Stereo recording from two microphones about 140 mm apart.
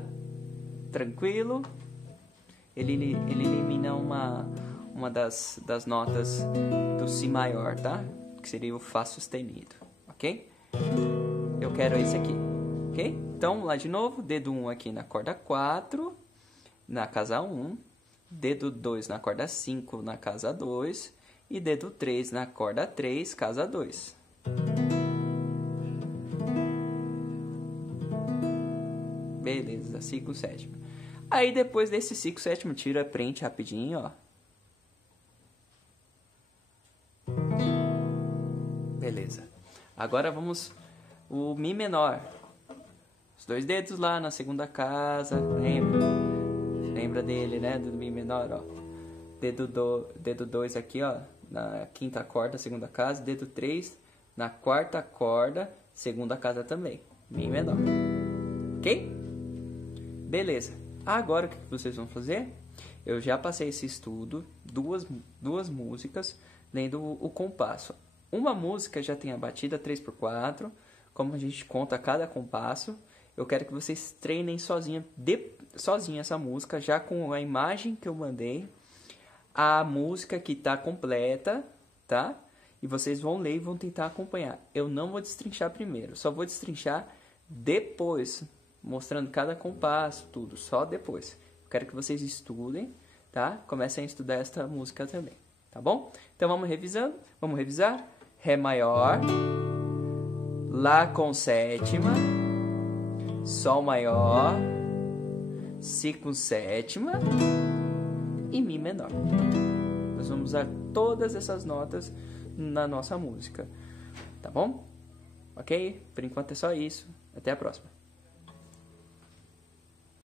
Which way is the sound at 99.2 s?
40° left (ahead or behind).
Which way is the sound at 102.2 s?
40° left (ahead or behind).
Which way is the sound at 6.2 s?
65° left (ahead or behind).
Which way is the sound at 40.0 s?
Centre (ahead or behind).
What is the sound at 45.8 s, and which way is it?
Music, 45° left (ahead or behind).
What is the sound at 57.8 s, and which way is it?
Music, 35° left (ahead or behind).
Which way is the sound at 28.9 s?
45° left (ahead or behind).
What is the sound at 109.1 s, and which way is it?
Music, 45° left (ahead or behind).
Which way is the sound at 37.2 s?
55° left (ahead or behind).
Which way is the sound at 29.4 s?
5° left (ahead or behind).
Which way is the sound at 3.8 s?
10° left (ahead or behind).